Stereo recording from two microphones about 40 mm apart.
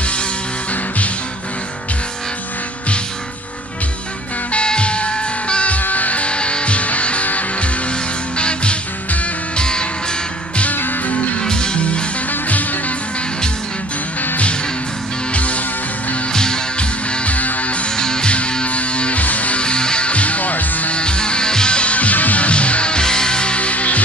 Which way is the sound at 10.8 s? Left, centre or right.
Left.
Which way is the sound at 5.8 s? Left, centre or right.
Left.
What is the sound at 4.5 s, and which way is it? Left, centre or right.
Music, left.